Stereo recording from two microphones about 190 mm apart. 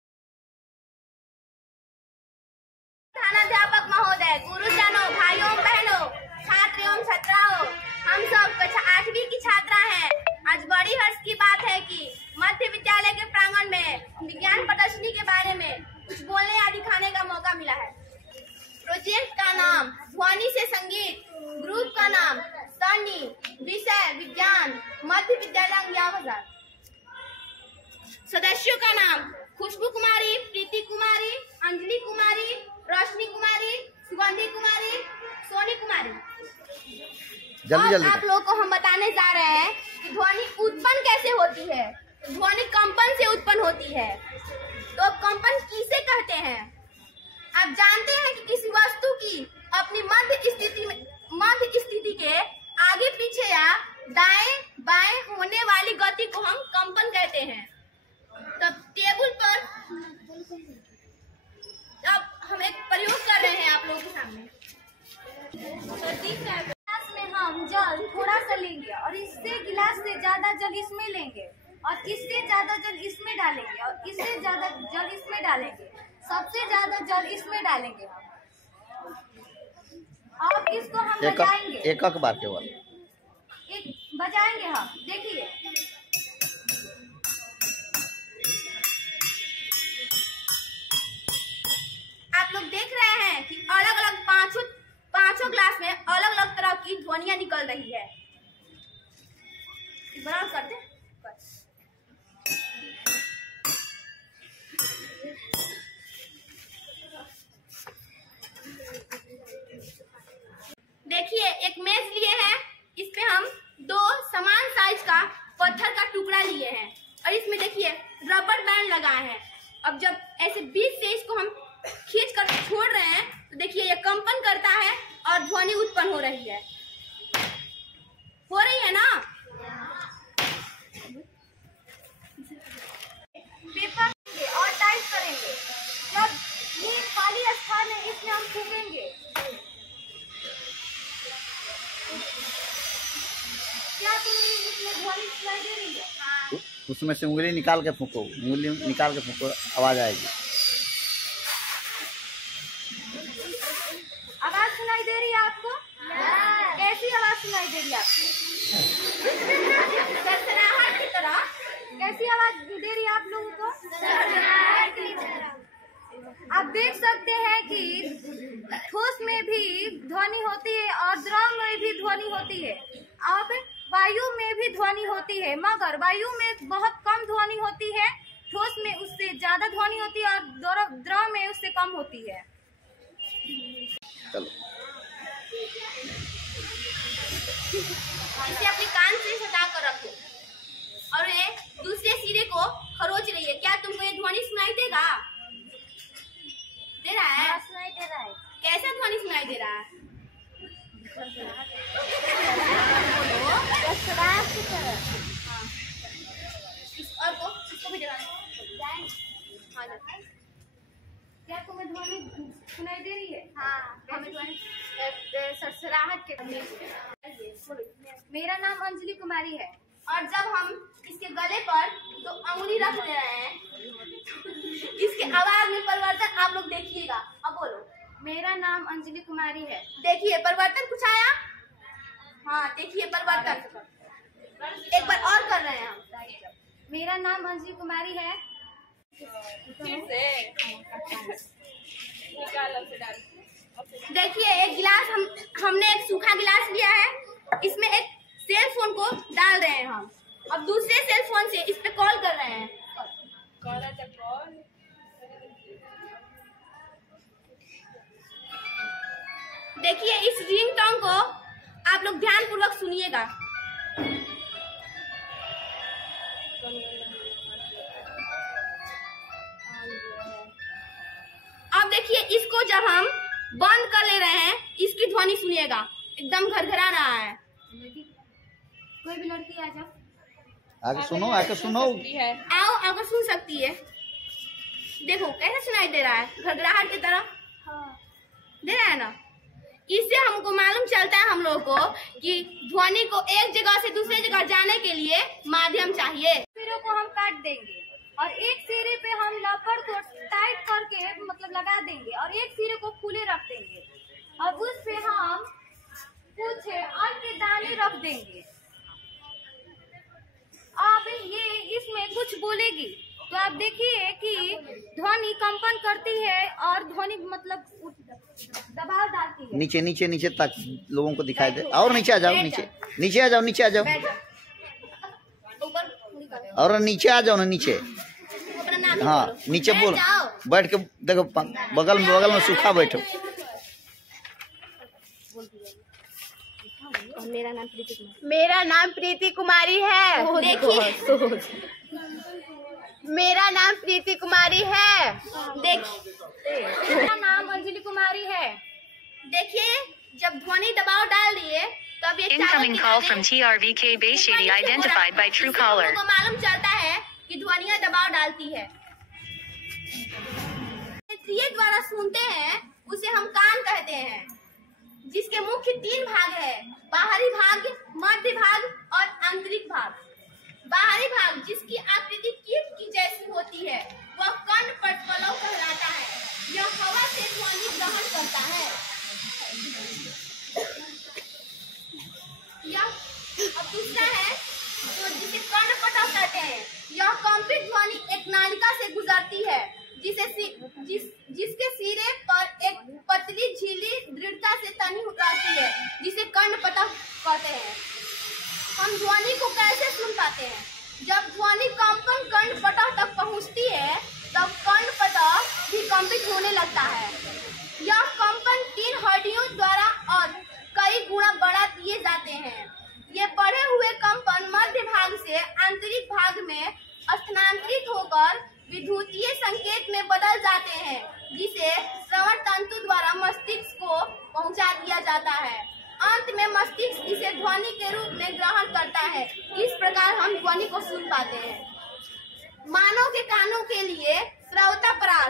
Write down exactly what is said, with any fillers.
प्रधानाध्यापक महोदय, गुरुजनों, भाइयों बहनों, छात्र एवं छात्राओं, हम सब कक्षा आठवीं की छात्रा हैं। आज बड़ी हर्ष की बात है कि मध्य विद्यालय के प्रांगण में विज्ञान प्रदर्शनी के बारे में कुछ बोलने या दिखाने का मौका मिला है। प्रोजेक्ट का नाम ध्वनि से संगीत, ग्रुप का नाम सनी, विषय विज्ञान, मध्य विद्यालय अंगिया बाजार। सदस्यों का नाम खुशबू कुमारी, प्रीति कुमारी, अंजलि कुमारी, रोशनी कुमारी, सुगंधी कुमारी, सोनी कुमारी। जल्दी जल्दी आप लोगों को हम बताने जा रहे हैं कि ध्वनि उत्पन्न कैसे होती है। ध्वनि कंपन से उत्पन्न होती है। तो कंपन किसे कहते हैं? आप जानते हैं कि किसी वस्तु की अपनी मध्य स्थिति में मध्य स्थिति के आगे पीछे या दाएं बाएं होने वाली गति को हम कंपन कहते हैं। तब टेबल पर अब हम एक प्रयोग कर रहे हैं आप लोगों के सामने। गिलास में हम जल थोड़ा सा लेंगे और इससे गिलास से ज्यादा जल इसमें लेंगे और इससे ज्यादा जल इसमें डालेंगे और इससे ज्यादा जल इसमें डालेंगे, सबसे ज्यादा जल इसमें डालेंगे। अब इसको हम बजाएंगे एक एक बार केवल एक बजाएंगे हम। देखिए आप लोग देख रहे हैं कि अलग अलग पांचों पांचों ग्लास में अलग अलग तरह की ध्वनियां निकल रही है। बड़ा करते देखिए एक मेज लिए हैं, इस पे हम दो समान साइज का पत्थर का टुकड़ा लिए हैं और इसमें देखिए रबर बैंड लगाए हैं। अब जब ऐसे बीच से इसको हम खींच कर छोड़ रहे हैं तो देखिए ये कंपन करता है और ध्वनि उत्पन्न हो रही है हो रही है ना। पेपर और टाइट करेंगे। जब ये खाली स्थान है इसमें हम फूकेंगे। क्या तुम्हें इसमें ध्वनि सुनाई दे रही है? हाँ। उसमें से उंगली निकाल के फूको, उंगली निकाल के फूको, आवाज आएगी। आवाज सुनाई दे रही है आपको? कैसी आवाज सुनाई दे रही है आपको? सरसराहट की तरह। कैसी आवाज दे रही है आप लोगों को? सरसराहट की तरह। आप देख सकते हैं कि ठोस में भी ध्वनि होती है और द्रव में भी ध्वनि होती है। अब वायु में भी ध्वनि होती है, मगर वायु में बहुत कम ध्वनि होती है, ठोस में उससे ज्यादा ध्वनि होती है और द्रव में उससे कम होती है। चलो इसे अपने कान से सटा कर रखो और ये दूसरे सिरे को खरोच रही है। क्या तुमको ये ध्वनि सुनाई देगा? दे रहा है? सुनाई दे रहा है। कैसा ध्वनि सुनाई दे रहा है? और को इसको भी जगा। क्या तुम्हें ध्वनि सुनाई दे रही है? हाँ, हमें ध्वनि सरसराहट के। मेरा नाम अंजलि कुमारी है और जब हम इसके गले पर तो अंगुली रख ले रहे हैं इसके आवाज में परिवर्तन आप लोग देखिएगा। अब बोलो। मेरा नाम अंजलि कुमारी है। देखिए परिवर्तन कुछ आया? हाँ देखिए परिवर्तन, एक बार और कर रहे हैं हम। मेरा नाम अंजू कुमारी है। देखिए एक गिलास हम हमने एक सूखा गिलास लिया है, इसमें एक सेल फोन को डाल रहे हैं हम, अब दूसरे सेल फोन से इस पे कॉल कर रहे हैं। देखिए इस रिंगटोन को आप लोग ध्यान पूर्वक सुनिएगा। अब देखिए इसको जब हम बंद कर ले रहे हैं, इसकी ध्वनि सुनिएगा, एकदम घरघरा रहा है। कोई भी लड़की आ जाओ, आगे सुनो, आगे सुनो, आओ आगे सुन सकती है। देखो कैसे सुनाई दे रहा है, घरघराहट की तरह। हाँ। दे रहा है ना। इससे हमको मालूम चलता है हम लोग को कि ध्वनि को एक जगह से दूसरे जगह जाने के लिए माध्यम चाहिए। सिरों को हम काट देंगे और एक सिरे पे हम लकड़ को टाइट करके मतलब लगा देंगे और एक सिरे को खुले रख देंगे और उस पे हम कुछ अन्न के दाने रख देंगे। अब ये इसमें कुछ बोलेगी तो आप देखिए कि ध्वनि कंपन करती है और ध्वनि मतलब दबाव डालती है। नीचे नीचे नीचे तक लोगों को दिखाई दे, और नीचे आ जाओ, नीचे नीचे आ जाओ, नीचे आ जाओ, और नीचे आ जाओ ना, नीचे। हाँ नीचे बोल, बैठ के देखो, बगल में बगल में सूखा बैठो। मेरा नाम प्रीति कुमारी मेरा नाम प्रीति कुमारी है। देखिए मेरा नाम प्रीति कुमारी है। देखिए मेरा नाम अंजलि कुमारी है। देखिए जब ध्वनि दबाव डाल दिए तब ये incoming call from T R V K Bay Shady identified by true collar को मालूम चलता है कि ध्वनियां दबाव डालती है। ये द्वारा सुनते हैं उसे हम कान कहते हैं, जिसके मुख्य तीन भाग है, बाहरी भाग, मध्य भाग और आंतरिक भाग। बाहरी भाग जिसकी आकृति कीट की जैसी होती है वह कर्णपटल कहलाता है। यह हवा से ध्वनि ग्रहण करता है। यह अब दूसरा है तो जिसे कर्णपटल कहते हैं। यह कंपित ध्वनि एक नालिका से गुजरती है जिसे जिस जिसके सिरे पर एक पतली झिल्ली दृढ़ता से तनी रहती है, जिसे कर्णपटल कहते हैं। हम ध्वनि को कैसे सुन पाते हैं? जब ध्वनि कंपन कर्णपटल तक पहुंचती है तब कर्णपटल भी कंपित होने लगता है। यह कंपन तीन हड्डियों द्वारा और कई गुना बढ़ा दिए जाते हैं। ये बढ़े हुए कंपन मध्य भाग से आंतरिक भाग में स्थानांतरित होकर विद्युतीय संकेत में बदल जाते हैं, जिसे श्रवण तंतु द्वारा मस्तिष्क को पहुंचा दिया जाता है। अंत में मस्तिष्क इसे ध्वनि के रूप में ग्रहण करता है। इस प्रकार हम ध्वनि को सुन पाते हैं। मानव के कानों के लिए श्रोता परास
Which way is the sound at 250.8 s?
10° right (ahead or behind).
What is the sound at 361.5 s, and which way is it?
A woman's voice, 15° right (ahead or behind).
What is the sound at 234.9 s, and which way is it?
A woman's voice, 5° right (ahead or behind).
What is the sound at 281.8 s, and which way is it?
A woman's voice, 25° left (ahead or behind).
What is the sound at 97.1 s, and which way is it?
A woman's voice, 10° right (ahead or behind).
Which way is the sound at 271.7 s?
Centre (ahead or behind).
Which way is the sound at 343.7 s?
5° right (ahead or behind).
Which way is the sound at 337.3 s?
25° right (ahead or behind).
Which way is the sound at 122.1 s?
25° right (ahead or behind).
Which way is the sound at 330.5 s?
5° left (ahead or behind).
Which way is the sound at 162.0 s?
10° right (ahead or behind).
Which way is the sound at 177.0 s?
10° right (ahead or behind).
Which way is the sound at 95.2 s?
10° right (ahead or behind).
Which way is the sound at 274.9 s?
5° right (ahead or behind).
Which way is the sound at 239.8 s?
20° left (ahead or behind).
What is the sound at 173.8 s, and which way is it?
A woman's voice, 15° right (ahead or behind).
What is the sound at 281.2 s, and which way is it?
A woman's voice, 5° left (ahead or behind).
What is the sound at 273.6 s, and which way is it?
A woman's voice, 10° right (ahead or behind).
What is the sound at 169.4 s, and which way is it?
A woman's voice, 15° right (ahead or behind).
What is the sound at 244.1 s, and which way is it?
A woman's voice, 15° right (ahead or behind).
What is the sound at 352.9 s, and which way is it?
A woman's voice, 50° left (ahead or behind).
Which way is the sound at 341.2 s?
20° left (ahead or behind).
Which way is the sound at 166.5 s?
15° right (ahead or behind).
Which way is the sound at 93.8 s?
15° right (ahead or behind).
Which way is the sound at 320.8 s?
5° left (ahead or behind).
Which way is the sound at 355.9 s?
5° right (ahead or behind).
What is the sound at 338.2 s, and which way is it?
Speech, 5° right (ahead or behind).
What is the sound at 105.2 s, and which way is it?
Music, 50° right (ahead or behind).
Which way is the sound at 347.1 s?
5° right (ahead or behind).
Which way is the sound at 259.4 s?
5° right (ahead or behind).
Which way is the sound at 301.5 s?
15° right (ahead or behind).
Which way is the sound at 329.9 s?
15° right (ahead or behind).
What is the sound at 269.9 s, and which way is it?
Organ, centre (ahead or behind).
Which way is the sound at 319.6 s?
10° left (ahead or behind).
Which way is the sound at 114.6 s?
15° right (ahead or behind).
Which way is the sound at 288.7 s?
10° right (ahead or behind).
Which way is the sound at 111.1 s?
10° right (ahead or behind).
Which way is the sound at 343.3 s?
5° right (ahead or behind).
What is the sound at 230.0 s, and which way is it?
A woman's voice, 15° right (ahead or behind).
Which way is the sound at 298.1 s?
10° right (ahead or behind).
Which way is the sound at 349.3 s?
10° right (ahead or behind).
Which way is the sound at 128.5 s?
25° right (ahead or behind).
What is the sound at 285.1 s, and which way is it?
A woman's voice, 10° right (ahead or behind).